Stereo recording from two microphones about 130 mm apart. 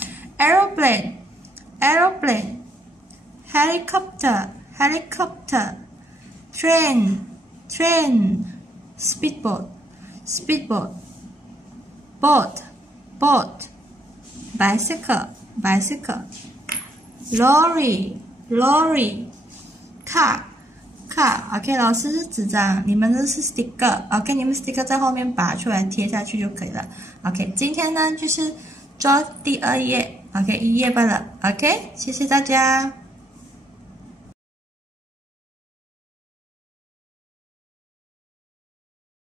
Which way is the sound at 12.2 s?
20° right (ahead or behind).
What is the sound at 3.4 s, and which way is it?
A woman's voice, 20° right (ahead or behind).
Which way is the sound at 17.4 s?
20° right (ahead or behind).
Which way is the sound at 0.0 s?
15° right (ahead or behind).